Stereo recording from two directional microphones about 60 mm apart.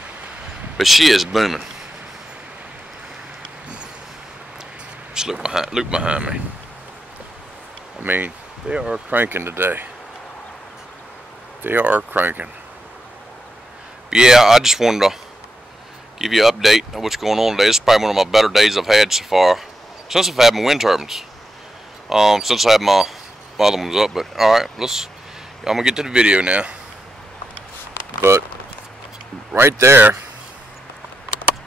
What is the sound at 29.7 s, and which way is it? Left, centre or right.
Speech, right.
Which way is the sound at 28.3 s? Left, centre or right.
Right.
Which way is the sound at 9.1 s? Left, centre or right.
Right.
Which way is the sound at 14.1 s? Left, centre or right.
Centre.